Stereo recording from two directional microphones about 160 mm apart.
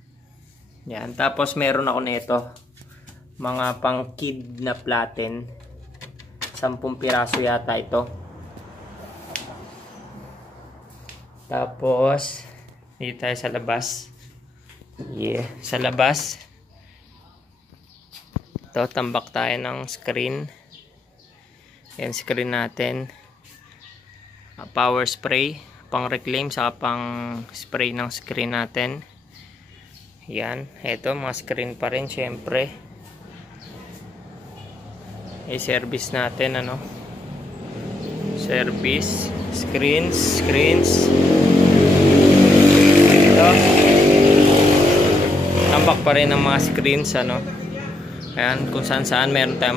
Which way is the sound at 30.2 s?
5° right (ahead or behind).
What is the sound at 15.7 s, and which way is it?
Speech, centre (ahead or behind).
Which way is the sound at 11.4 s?
15° left (ahead or behind).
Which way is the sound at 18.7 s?
5° left (ahead or behind).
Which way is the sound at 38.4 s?
Centre (ahead or behind).